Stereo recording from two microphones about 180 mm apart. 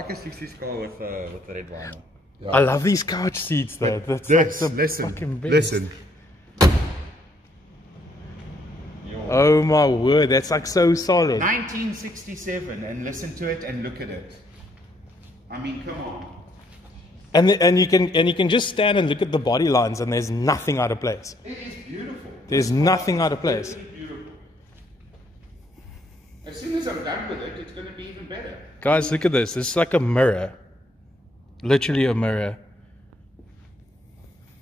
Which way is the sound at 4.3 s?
45° right (ahead or behind).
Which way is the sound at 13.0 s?
50° right (ahead or behind).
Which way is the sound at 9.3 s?
15° left (ahead or behind).